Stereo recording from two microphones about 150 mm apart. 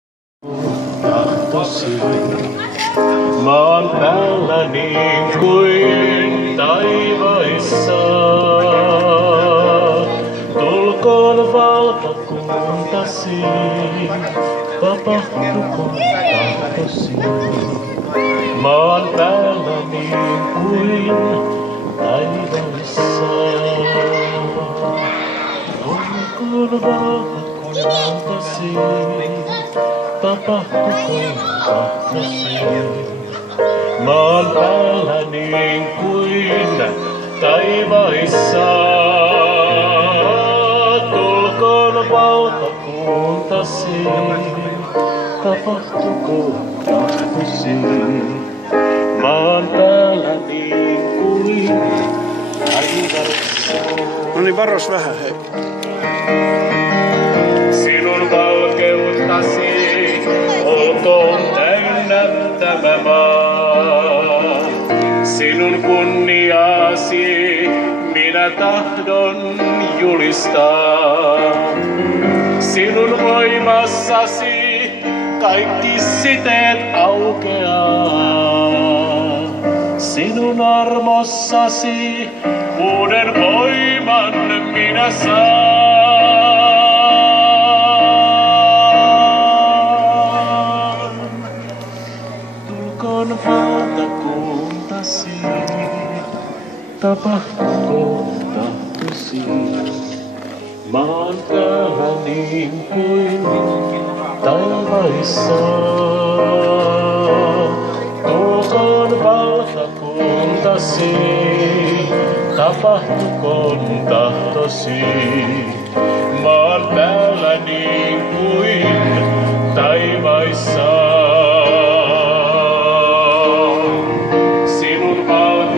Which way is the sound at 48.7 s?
5° left (ahead or behind).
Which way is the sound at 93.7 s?
Centre (ahead or behind).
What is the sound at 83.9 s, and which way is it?
Music, 5° left (ahead or behind).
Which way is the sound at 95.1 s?
5° right (ahead or behind).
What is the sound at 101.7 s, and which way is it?
Music, 40° right (ahead or behind).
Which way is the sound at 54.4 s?
25° right (ahead or behind).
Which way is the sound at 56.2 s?
5° left (ahead or behind).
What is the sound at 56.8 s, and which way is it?
Music, 15° left (ahead or behind).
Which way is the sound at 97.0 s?
15° right (ahead or behind).